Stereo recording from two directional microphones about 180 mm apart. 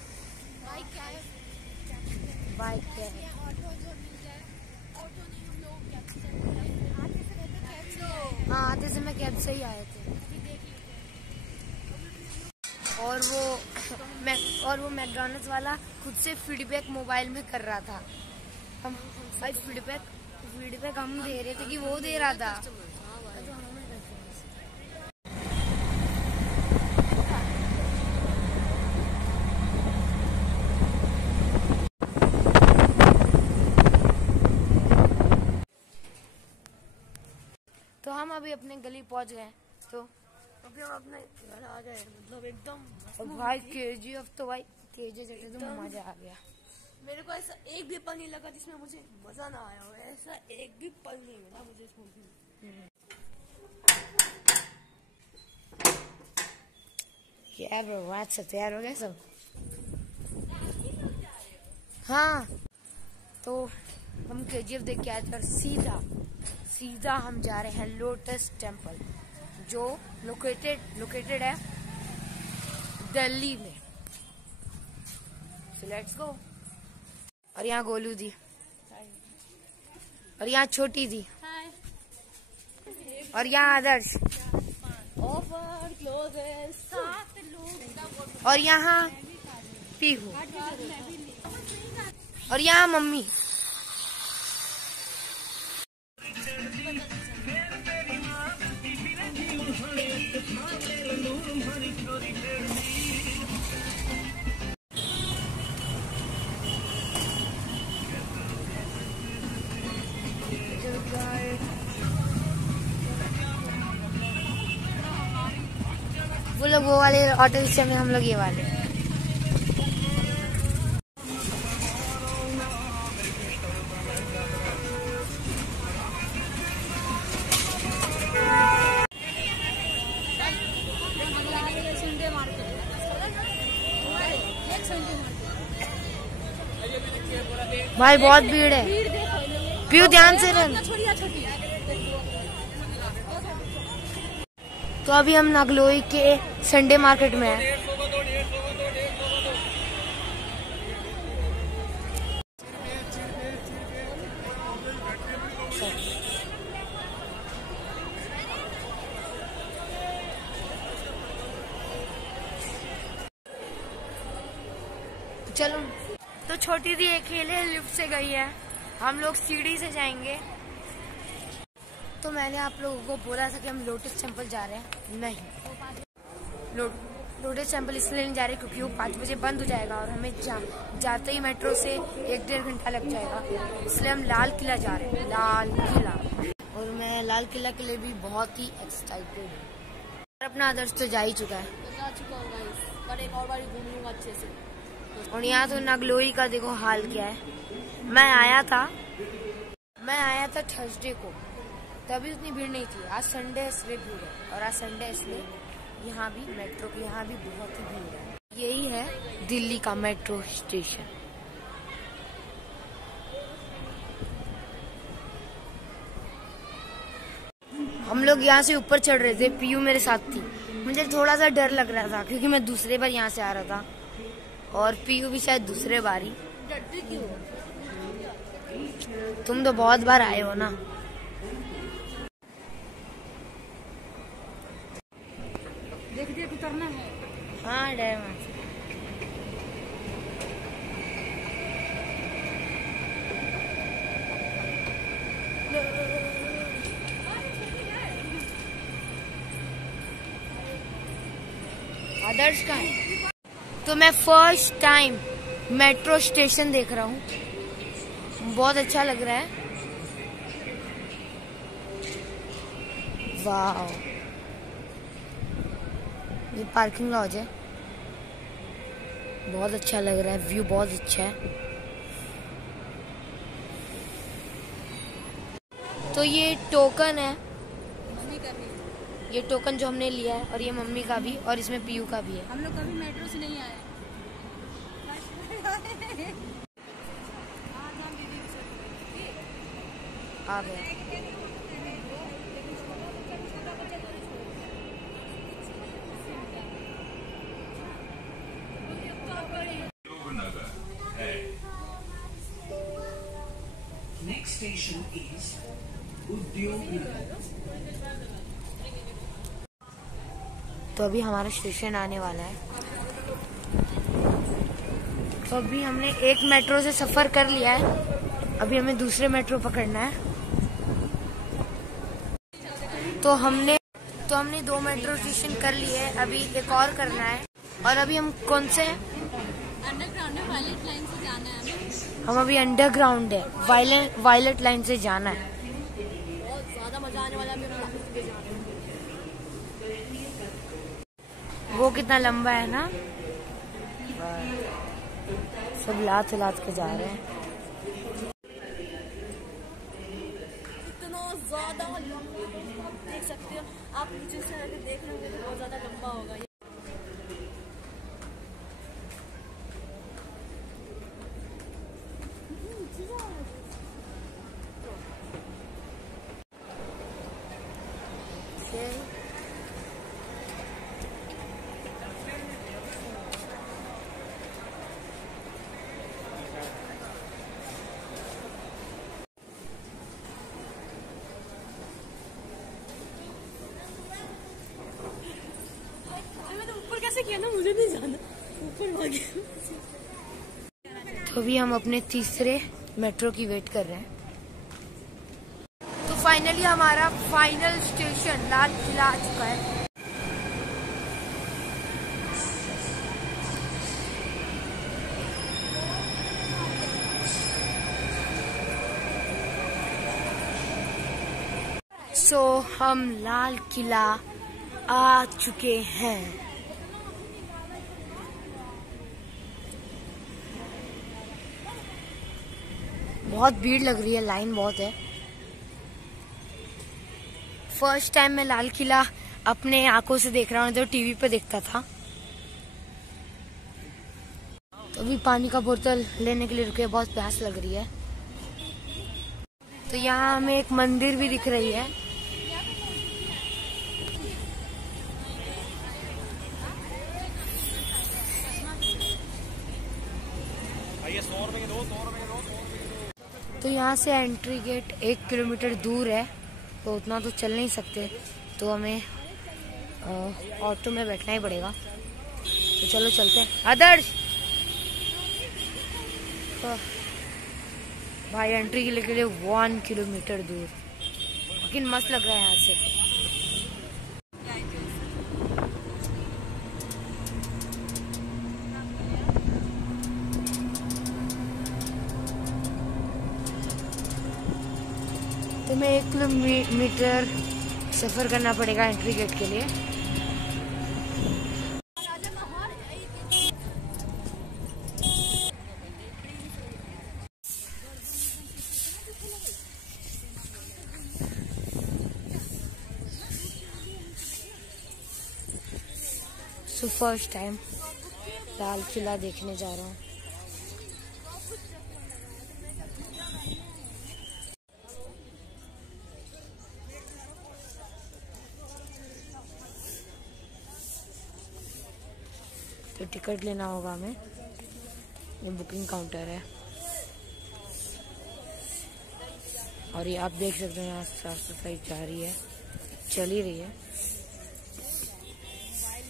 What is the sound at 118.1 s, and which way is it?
Speech, centre (ahead or behind).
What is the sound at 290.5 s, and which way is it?
A woman's voice, centre (ahead or behind).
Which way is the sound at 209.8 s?
Centre (ahead or behind).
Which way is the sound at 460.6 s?
25° left (ahead or behind).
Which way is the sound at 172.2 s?
15° left (ahead or behind).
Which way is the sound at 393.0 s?
25° left (ahead or behind).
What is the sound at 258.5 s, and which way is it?
A woman's voice, 5° left (ahead or behind).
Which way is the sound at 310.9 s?
10° left (ahead or behind).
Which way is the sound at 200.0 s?
10° left (ahead or behind).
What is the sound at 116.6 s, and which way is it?
Speech, 25° left (ahead or behind).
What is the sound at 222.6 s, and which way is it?
Speech, centre (ahead or behind).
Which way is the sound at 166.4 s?
10° left (ahead or behind).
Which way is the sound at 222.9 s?
20° left (ahead or behind).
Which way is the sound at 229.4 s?
20° left (ahead or behind).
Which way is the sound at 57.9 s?
25° left (ahead or behind).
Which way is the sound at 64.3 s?
Centre (ahead or behind).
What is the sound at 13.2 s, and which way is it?
Speech, 20° right (ahead or behind).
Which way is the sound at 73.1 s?
10° left (ahead or behind).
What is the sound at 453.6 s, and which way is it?
Speech, 15° left (ahead or behind).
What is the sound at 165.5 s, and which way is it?
A woman's voice, 20° left (ahead or behind).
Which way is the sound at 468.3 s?
10° left (ahead or behind).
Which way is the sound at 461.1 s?
5° left (ahead or behind).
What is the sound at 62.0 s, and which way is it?
Speech, 20° left (ahead or behind).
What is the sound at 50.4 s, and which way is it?
A woman's voice, 45° left (ahead or behind).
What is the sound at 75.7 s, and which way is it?
Speech, 5° left (ahead or behind).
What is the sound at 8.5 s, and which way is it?
A woman's voice, 15° left (ahead or behind).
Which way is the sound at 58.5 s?
15° left (ahead or behind).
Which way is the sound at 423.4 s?
15° left (ahead or behind).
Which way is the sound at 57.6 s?
40° left (ahead or behind).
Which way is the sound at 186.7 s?
40° left (ahead or behind).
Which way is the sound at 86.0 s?
35° left (ahead or behind).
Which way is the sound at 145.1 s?
25° left (ahead or behind).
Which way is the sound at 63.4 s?
10° left (ahead or behind).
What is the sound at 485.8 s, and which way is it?
Music, 15° left (ahead or behind).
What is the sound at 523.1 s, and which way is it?
Speech, 10° left (ahead or behind).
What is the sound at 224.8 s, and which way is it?
Speech, 30° left (ahead or behind).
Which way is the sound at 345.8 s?
10° left (ahead or behind).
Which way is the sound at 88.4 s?
15° left (ahead or behind).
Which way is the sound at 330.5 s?
30° left (ahead or behind).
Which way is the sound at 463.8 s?
20° left (ahead or behind).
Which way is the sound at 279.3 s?
Centre (ahead or behind).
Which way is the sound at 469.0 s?
5° right (ahead or behind).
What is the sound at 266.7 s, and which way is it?
Speech, 15° left (ahead or behind).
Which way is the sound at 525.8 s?
Centre (ahead or behind).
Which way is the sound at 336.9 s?
35° left (ahead or behind).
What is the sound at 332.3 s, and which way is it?
A woman's voice, 10° left (ahead or behind).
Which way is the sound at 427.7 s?
20° left (ahead or behind).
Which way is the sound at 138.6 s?
20° left (ahead or behind).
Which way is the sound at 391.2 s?
10° left (ahead or behind).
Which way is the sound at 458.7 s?
5° left (ahead or behind).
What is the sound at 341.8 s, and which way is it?
A woman's voice, 5° left (ahead or behind).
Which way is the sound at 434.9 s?
20° left (ahead or behind).